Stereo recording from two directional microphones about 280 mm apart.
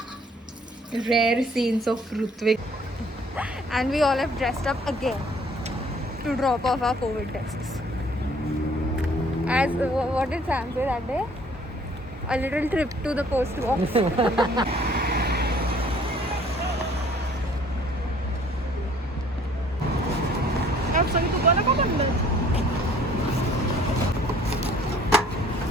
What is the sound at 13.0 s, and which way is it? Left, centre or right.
Speech, centre.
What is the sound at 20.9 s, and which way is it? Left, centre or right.
Vehicle, right.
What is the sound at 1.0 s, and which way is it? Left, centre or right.
Speech, centre.